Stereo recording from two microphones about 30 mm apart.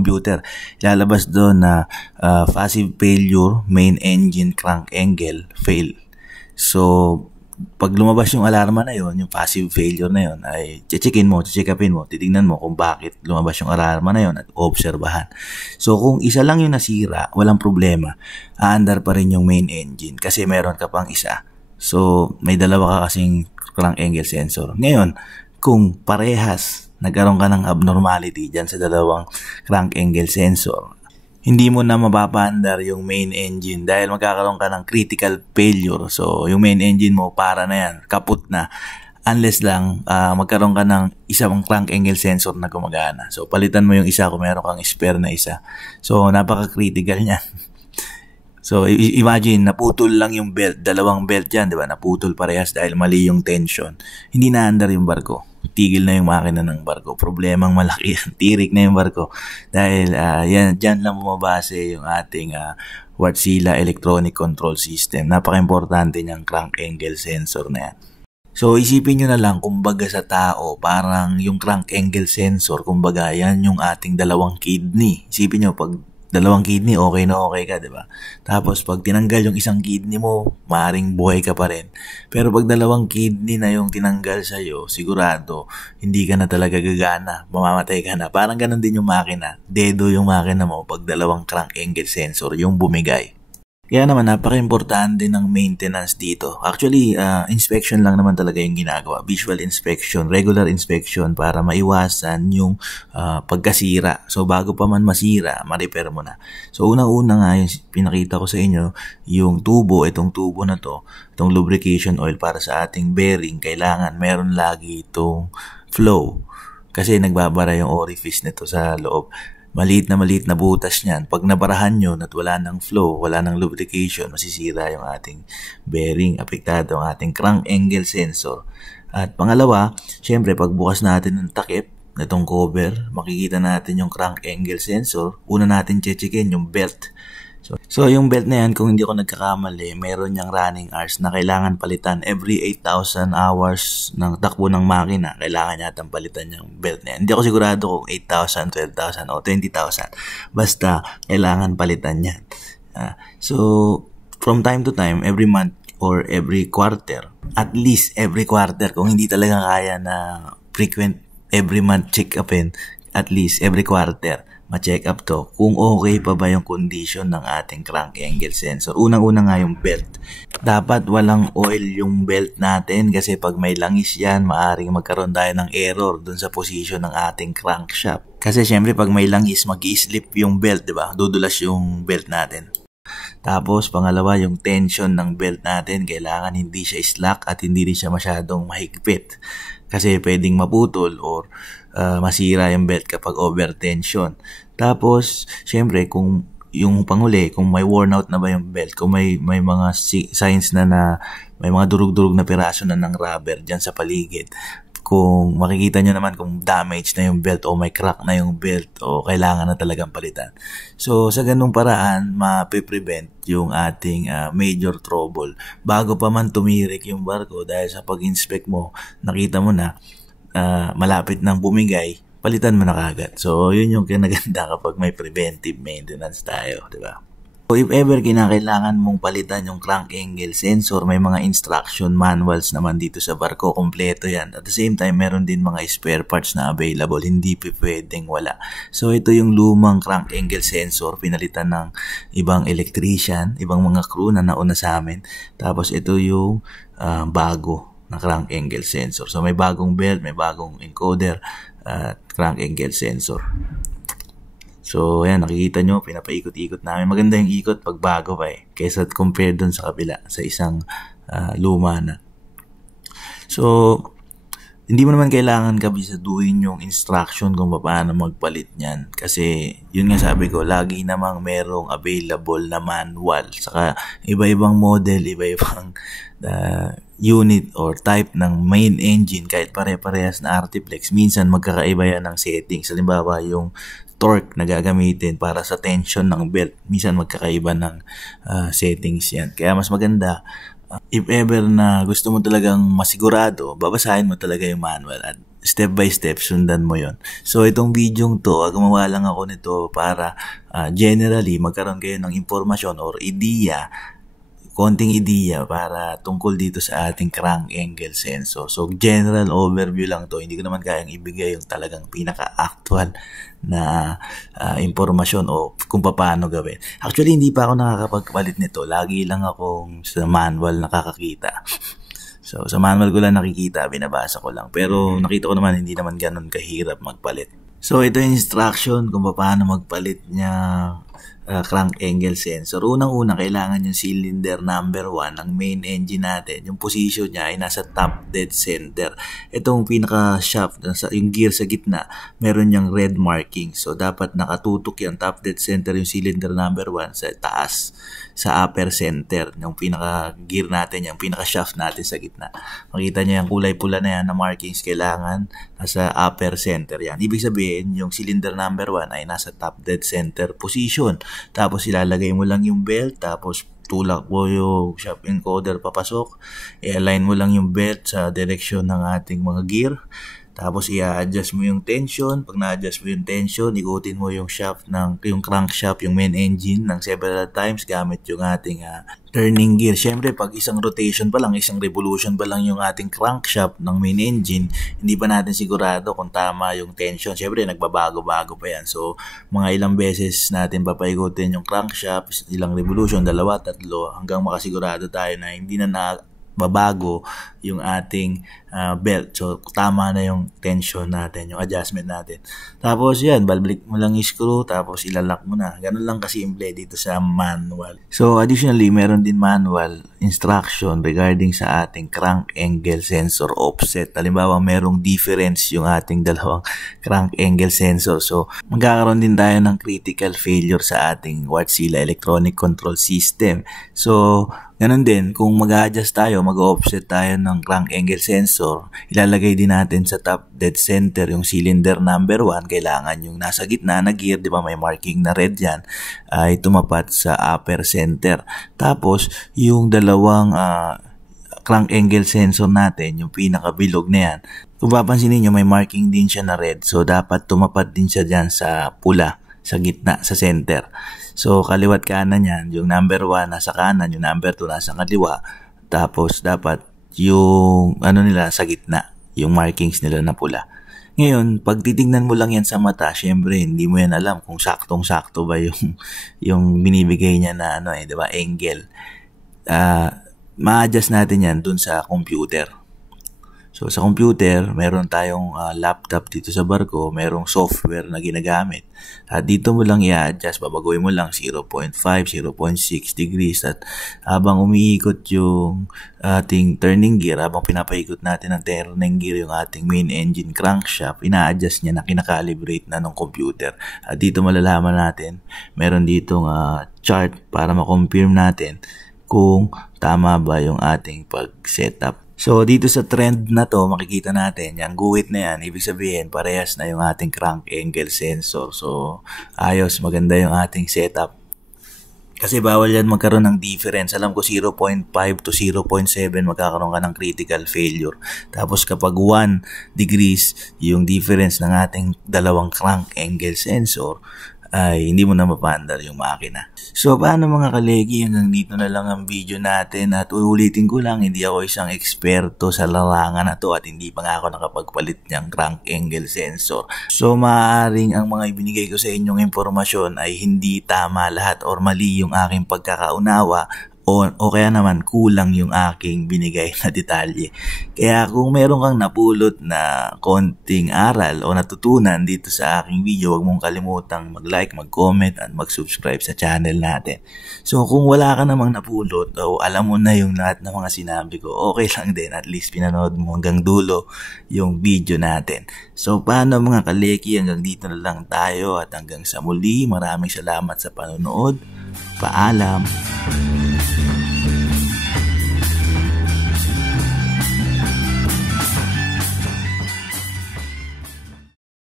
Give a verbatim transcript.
computer. Ilalabas doon na uh, passive failure, main engine crank angle, fail. So, pag lumabas yung alarma na yon, yung passive failure na yon, ay checkin mo, check-upin mo, titignan mo kung bakit lumabas yung alarma na yon at obserbahan. So, kung isa lang yung nasira, walang problema. Aandar pa rin yung main engine kasi meron ka pang isa. So, may dalawa ka kasing crank angle sensor. Ngayon, kung parehas nagkaroon ka ng abnormality dyan sa dalawang crank angle sensor, hindi mo na mapapaandar yung main engine dahil magkakaroon ka ng critical failure. So, yung main engine mo, para na yan, kaput na. Unless lang uh, magkaroon ka ng isang crank angle sensor na gumagana. So, palitan mo yung isa kung meron kang spare na isa. So, napaka-critical niyan. So, imagine, naputol lang yung belt, dalawang belt yan, di ba? Naputol parehas dahil mali yung tension. Hindi na-andar yung barko. Tigil na yung makina ng barko. Problemang malaki yan. Tirik na yung barko. Dahil uh, yan, dyan lang bumabase yung ating uh, Wärtsilä electronic control system. Napaka-importante niyang crank angle sensor na yan. So, isipin nyo na lang, kumbaga sa tao, parang yung crank angle sensor, kumbaga yan yung ating dalawang kidney. Isipin nyo, pag dalawang kidney, okay na okay ka, di ba? Tapos, pag tinanggal yung isang kidney mo, maaaring buhay ka pa rin. Pero pag dalawang kidney na yung tinanggal sa'yo, sigurado, hindi ka na talaga gagana, mamamatay ka na. Parang ganun din yung makina. Dedo yung makina mo pag dalawang crank angle sensor yung bumigay. Kaya naman, napaka-importante ng maintenance dito. Actually, uh, inspection lang naman talaga yung ginagawa. Visual inspection, regular inspection para maiwasan yung uh, pagkasira. So, bago pa man masira, ma-repair mo na. So, unang-una nga, yung pinakita ko sa inyo, yung tubo, itong tubo na to, itong lubrication oil para sa ating bearing, kailangan meron lagi itong flow. Kasi nagbabara yung orifice nito sa loob. Maliit na maliit na butas niyan. Pag nabarahan nyo at wala ng flow, wala ng lubrication, masisira yung ating bearing, apektado ang ating crank angle sensor. At pangalawa, syempre pag bukas natin ng takip, itong cover, makikita natin yung crank angle sensor. Una natin checkin yung belt. So, so yung belt na yan, kung hindi ako nagkakamali, meron niyang running hours na kailangan palitan. Every eight thousand hours ng takbo ng makina, kailangan yatang palitan yung belt na yan. Hindi ako sigurado kung eight thousand, twelve thousand o twenty thousand. Basta, kailangan palitan yan. Uh, so, from time to time, every month or every quarter, at least every quarter, kung hindi talaga kaya na frequent every month check-upin, at least every quarter, ma-check up to kung okay pa ba yung condition ng ating crank angle sensor. Unang-una nga yung belt. Dapat walang oil yung belt natin kasi pag may langis yan, maaaring magkaroon tayo ng error dun sa position ng ating crankshaft. Kasi syempre pag may langis, mag-i-slip yung belt, diba? Dudulas yung belt natin. Tapos pangalawa, yung tension ng belt natin, kailangan hindi siya slack at hindi rin siya masyadong mahigpit. Kasi pwedeng maputol or uh, masira yung belt kapag overtension. Tapos, syempre kung yung panguli, kung may worn out na ba yung belt, kung may may mga signs na na may mga durug-durug na piraso na ng rubber dyan sa paligid, kung makikita nyo naman kung damage na yung belt o may crack na yung belt o kailangan na talagang palitan. So sa ganung paraan, ma-prevent yung ating uh, major trouble bago pa man tumirik yung barko, dahil sa pag-inspect mo, nakita mo na uh, malapit nang bumigay, palitan mo na kagad. So, yun yung kinaganda kapag may preventive maintenance tayo, di ba? So, if ever kinakailangan mong palitan yung crank angle sensor, may mga instruction manuals naman dito sa barko. Kompleto yan. At the same time, meron din mga spare parts na available. Hindi pwedeng wala. So, ito yung lumang crank angle sensor. Pinalitan ng ibang electrician, ibang mga crew na nauna sa amin. Tapos, ito yung uh, bago na crank angle sensor. So, may bagong belt, may bagong encoder, at uh, crank angle sensor. So, ayan, nakikita nyo, pinapaikot-ikot namin. Maganda yung ikot pag bago pa eh, kaysa compared dun sa kabila, sa isang uh, luma na. So, hindi mo naman kailangan kabisaduhin yung instruction kung paano magpalit niyan. Kasi, yun nga sabi ko, lagi namang merong available na manual. Saka, iba-ibang model, iba-ibang uh, unit or type ng main engine, kahit pare-parehas na Artiflex, minsan magkakaiba yan ng settings. Halimbawa, yung torque na gagamitin para sa tension ng belt, minsan magkakaiba ng uh, settings yan. Kaya mas maganda, uh, if ever na gusto mo talagang masigurado, babasahin mo talaga yung manual at step by step sundan mo yon. So itong video to, gumawa lang ako nito para uh, generally magkaroon kayo ng impormasyon or idea konting ideya para tungkol dito sa ating crank angle sensor. So, general overview lang to. Hindi ko naman kayang ibigay yung talagang pinaka-actual na uh, impormasyon o kung paano gawin. Actually, hindi pa ako nakakapagpalit nito. Lagi lang akong sa manual nakakakita. So, sa manual ko lang nakikita, binabasa ko lang. Pero nakita ko naman, hindi naman ganun kahirap magpalit. So, ito yung instruction kung paano magpalit niya Uh, crank angle sensor. Unang-una, kailangan yung cylinder number one, ang main engine natin. Yung position niya ay nasa top dead center. Itong pinaka-shaft, yung gear sa gitna, meron yung red marking. So, dapat nakatutok yung top dead center yung cylinder number one sa taas, sa upper center. Yung pinaka-gear natin, yung pinaka-shaft natin sa gitna. Makita niyo yung kulay pula na yan na markings, kailangan nasa upper center yan. Ibig sabihin, yung cylinder number one ay nasa top dead center position. Tapos ilalagay mo lang yung belt, tapos tulak mo yung shaft encoder papasok, i-align mo lang yung belt sa direksyon ng ating mga gear, tapos i-adjust mo yung tension. Pag na-adjust mo yung tension, ikutin mo yung shaft ng yung crankshaft, yung main engine ng several times gamit yung ating uh, turning gear. Syempre, pag isang rotation pa lang, isang revolution pa lang yung ating crankshaft ng main engine, hindi pa natin sigurado kung tama yung tension. Syempre, nagbabago-bago pa yan. So, mga ilang beses natin papaikutin yung crankshaft, ilang revolution, dalawa, tatlo, hanggang makasigurado tayo na hindi na na babago yung ating uh, belt. So, tama na yung tension natin, yung adjustment natin. Tapos, yan, balbalik mo lang yung screw, tapos ilalak mo na. Ganun lang kasimple dito sa manual. So, additionally, meron din manual instruction regarding sa ating crank angle sensor offset. Halimbawa, merong difference yung ating dalawang crank angle sensor. So, magkakaroon din tayo ng critical failure sa ating Wärtsilä electronic control system. So, ganun din, kung mag-adjust tayo, mag-offset tayo ng crank angle sensor, ilalagay din natin sa top dead center yung cylinder number one. Kailangan yung nasa gitna na gear, di ba may marking na red yan, ay tumapat sa upper center. Tapos, yung dalawang uh, crank angle sensor natin, yung pinakabilog na yan, kung papansinin nyo, may marking din siya na red. So, dapat tumapat din siya dyan sa pula, sa gitna, sa center. So, kaliwat kanan yan, yung number one nasa kanan, yung number two nasa kaliwa. Tapos, dapat yung ano nila sa gitna, yung markings nila na pula. Ngayon, pag titignan mo lang yan sa mata, syempre, hindi mo yan alam kung saktong-sakto ba yung, yung binibigay niya na ano eh, di ba, angle. Uh, ma-adjust natin yan dun sa computer. So, sa computer, meron tayong uh, laptop dito sa barko, merong software na ginagamit. At dito mo lang i-adjust, babagoy mo lang zero point five, zero point six degrees. At habang umiikot yung ating turning gear, habang pinapaikot natin ang turning gear yung ating main engine crankshaft, ina-adjust niya na kinakalibrate na ng computer. At dito malalaman natin, meron ditong uh, chart para ma-confirm natin kung tama ba yung ating pag-setup. So, dito sa trend na to, makikita natin, yung guhit na yan, ibig sabihin, parehas na yung ating crank angle sensor. So, ayos, maganda yung ating setup. Kasi bawal yan magkaroon ng difference. Alam ko zero point five to zero point seven magkakaroon ka ng critical failure. Tapos kapag one degrees yung difference ng ating dalawang crank angle sensor, ay hindi mo na mapandar yung makina. So, paano mga kalegi, hanggang dito na lang ang video natin at uulitin ko lang, hindi ako isang eksperto sa larangan na to at hindi pa nga ako nakapagpalit ng crank angle sensor. So, maaaring ang mga ibinigay ko sa inyong impormasyon ay hindi tama lahat or mali yung aking pagkakaunawa o, o kaya naman kulang yung aking binigay na detalye. Kaya kung meron kang napulot na konting aral o natutunan dito sa aking video, huwag mong kalimutang mag-like, mag-comment at mag-subscribe sa channel natin. So kung wala ka namang napulot o alam mo na yung lahat ng mga sinabi ko, okay lang din, at least pinanood mo hanggang dulo yung video natin. So paano mga kaleki, hanggang dito na lang tayo at hanggang sa muli, maraming salamat sa panonood. Paalam!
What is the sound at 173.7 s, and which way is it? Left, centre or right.
Speech, centre.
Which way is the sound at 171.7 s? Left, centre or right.
Right.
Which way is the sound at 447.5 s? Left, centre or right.
Right.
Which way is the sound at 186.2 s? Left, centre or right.
Centre.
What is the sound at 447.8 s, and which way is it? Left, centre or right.
Speech, right.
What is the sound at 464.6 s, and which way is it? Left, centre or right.
Speech, centre.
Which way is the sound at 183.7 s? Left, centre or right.
Right.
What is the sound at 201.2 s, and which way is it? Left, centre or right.
Speech, right.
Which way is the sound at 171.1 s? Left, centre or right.
Right.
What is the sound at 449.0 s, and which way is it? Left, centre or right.
Speech, centre.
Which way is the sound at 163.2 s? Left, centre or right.
Right.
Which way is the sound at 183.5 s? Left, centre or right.
Centre.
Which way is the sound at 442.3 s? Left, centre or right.
Right.